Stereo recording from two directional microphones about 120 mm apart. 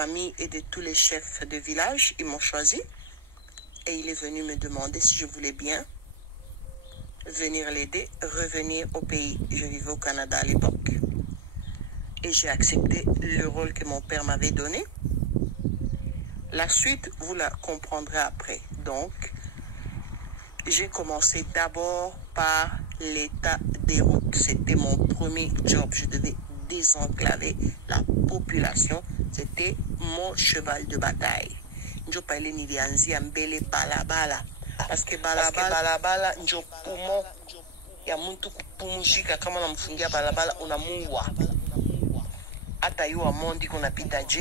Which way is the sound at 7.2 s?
20° left (ahead or behind).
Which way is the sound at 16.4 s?
20° left (ahead or behind).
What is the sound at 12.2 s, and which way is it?
Speech, 20° left (ahead or behind).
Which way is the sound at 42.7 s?
20° left (ahead or behind).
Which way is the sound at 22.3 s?
20° left (ahead or behind).